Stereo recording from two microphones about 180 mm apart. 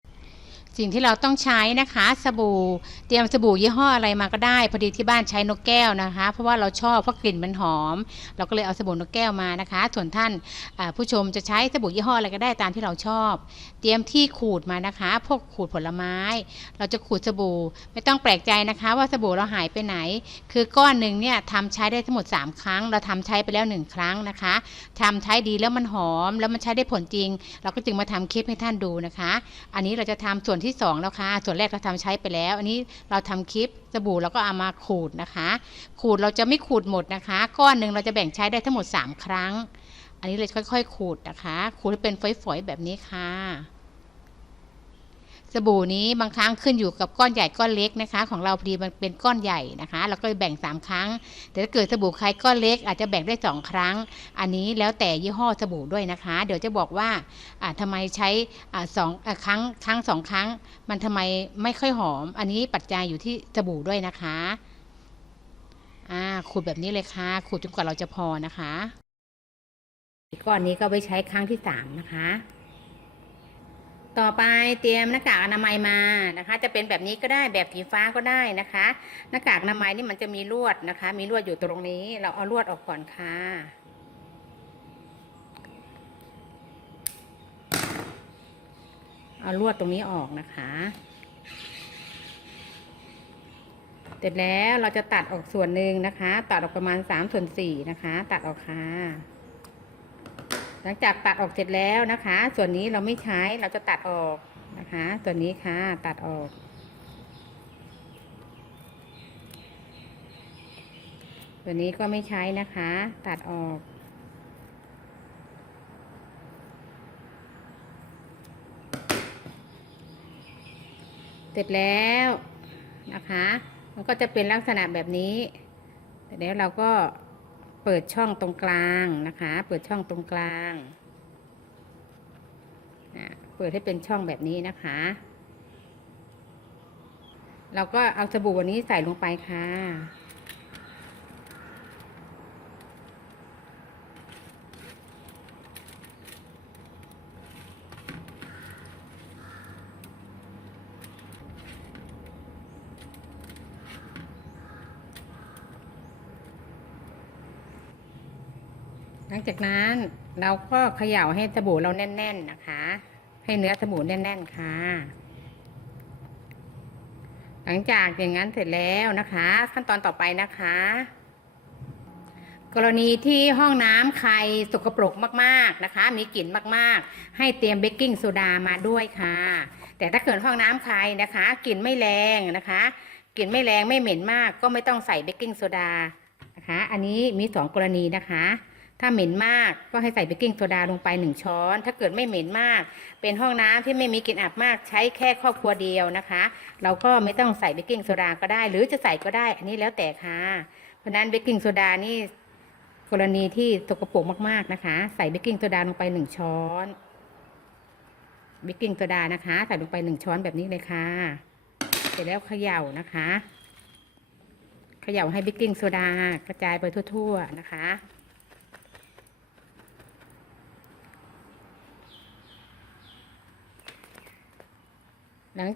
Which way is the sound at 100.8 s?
45° left (ahead or behind).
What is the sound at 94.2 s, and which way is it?
A woman's voice, 50° left (ahead or behind).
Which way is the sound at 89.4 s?
50° left (ahead or behind).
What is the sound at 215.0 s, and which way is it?
Speech, 55° left (ahead or behind).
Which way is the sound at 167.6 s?
55° left (ahead or behind).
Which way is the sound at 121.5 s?
50° left (ahead or behind).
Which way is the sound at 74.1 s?
50° left (ahead or behind).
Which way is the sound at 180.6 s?
55° left (ahead or behind).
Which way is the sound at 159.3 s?
50° left (ahead or behind).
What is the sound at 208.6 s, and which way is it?
Speech, 45° left (ahead or behind).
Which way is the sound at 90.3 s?
50° left (ahead or behind).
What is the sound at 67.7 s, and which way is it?
Speech, centre (ahead or behind).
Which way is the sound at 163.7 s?
55° left (ahead or behind).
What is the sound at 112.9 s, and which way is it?
Speech, 50° left (ahead or behind).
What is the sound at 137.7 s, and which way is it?
A woman's voice, 50° left (ahead or behind).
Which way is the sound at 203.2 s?
45° left (ahead or behind).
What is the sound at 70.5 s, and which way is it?
Speech, 40° left (ahead or behind).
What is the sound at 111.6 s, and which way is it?
A woman's voice, 45° left (ahead or behind).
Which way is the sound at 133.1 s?
50° left (ahead or behind).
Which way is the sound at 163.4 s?
55° left (ahead or behind).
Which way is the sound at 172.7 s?
50° left (ahead or behind).